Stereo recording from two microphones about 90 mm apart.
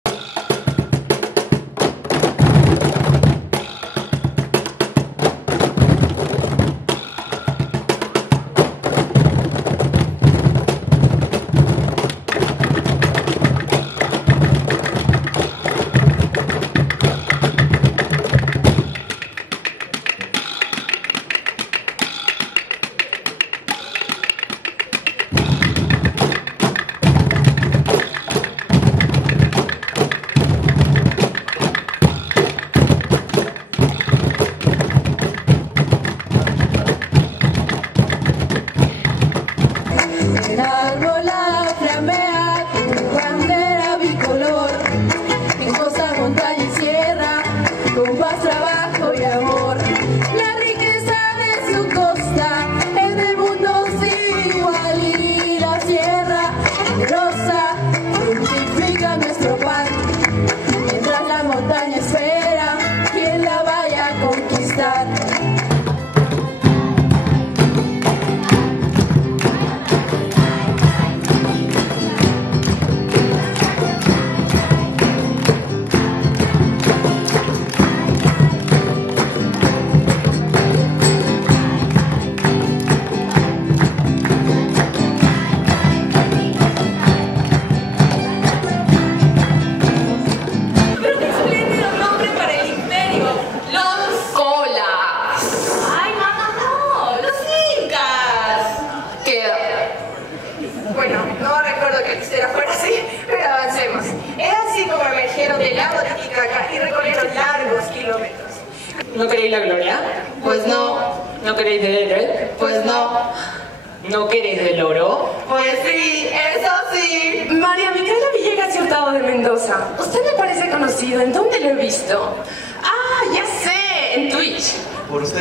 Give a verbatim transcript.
¿No queréis la gloria? Pues no. ¿No queréis el héroe? Pues no. ¿No queréis el oro? Pues sí, eso sí. María Micaela Villegas y Hurtado de Mendoza. Usted me parece conocido. ¿En dónde lo he visto? Ah, ya sé, en Twitch. Por usted.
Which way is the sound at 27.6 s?
20° left (ahead or behind).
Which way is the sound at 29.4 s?
20° left (ahead or behind).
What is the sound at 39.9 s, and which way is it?
Music, 30° left (ahead or behind).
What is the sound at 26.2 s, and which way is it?
Music, 25° left (ahead or behind).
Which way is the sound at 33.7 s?
20° right (ahead or behind).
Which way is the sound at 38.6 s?
20° left (ahead or behind).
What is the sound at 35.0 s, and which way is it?
Music, 20° left (ahead or behind).